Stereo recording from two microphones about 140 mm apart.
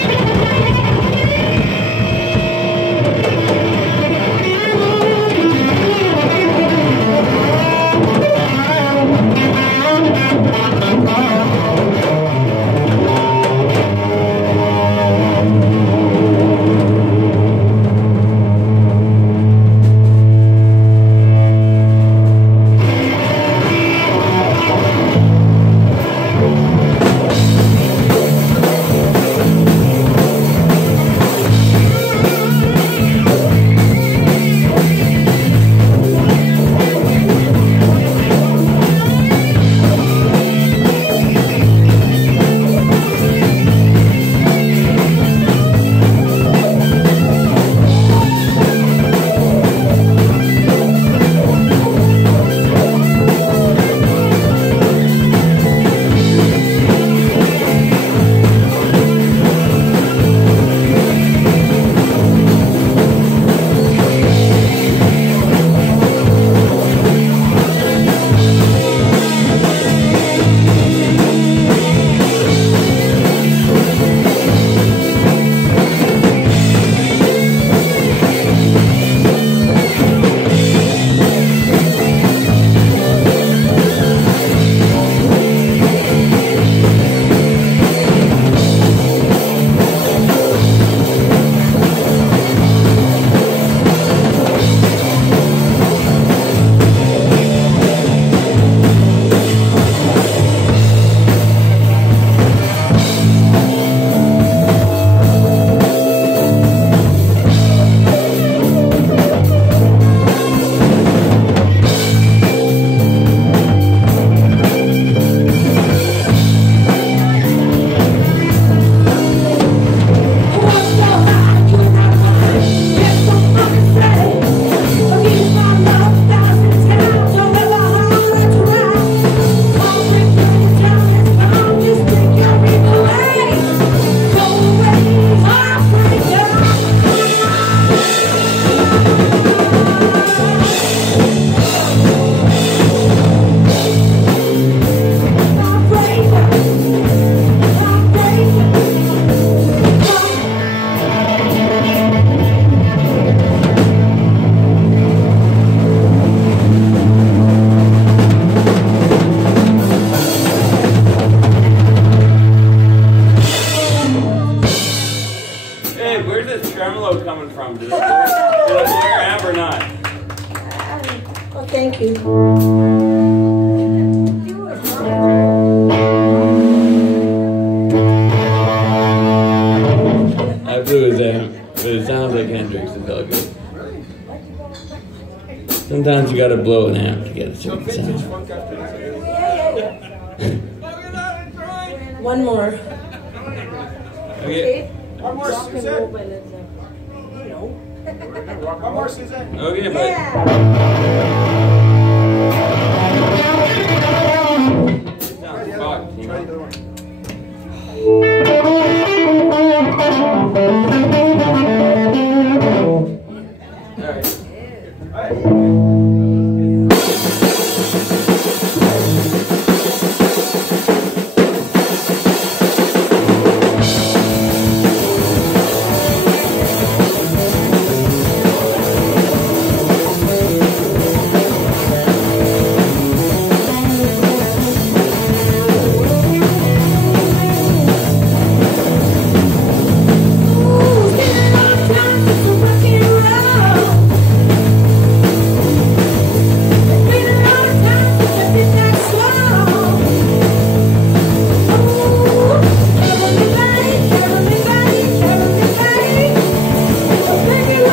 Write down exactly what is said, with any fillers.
tremolo coming from? Did it flare, did it flare up or not? Well, thank you. I blew his amp, but it sounds like Hendrix. It's all good. Sometimes you gotta blow an amp to get a certain sound. One more. Okay. One more, Suzanne. One more, Suzanne. Okay, bud. Yeah. Sounds fucked, you know?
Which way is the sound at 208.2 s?
30° left (ahead or behind).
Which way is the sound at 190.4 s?
45° left (ahead or behind).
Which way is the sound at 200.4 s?
30° left (ahead or behind).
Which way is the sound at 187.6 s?
45° left (ahead or behind).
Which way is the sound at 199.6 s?
45° left (ahead or behind).